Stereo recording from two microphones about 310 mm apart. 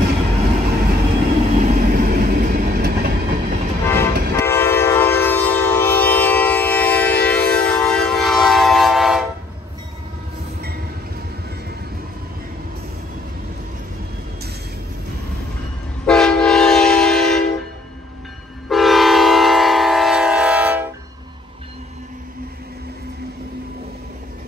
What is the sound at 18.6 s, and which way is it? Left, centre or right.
Train, centre.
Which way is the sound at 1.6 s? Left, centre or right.
Right.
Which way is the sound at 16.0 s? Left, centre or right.
Centre.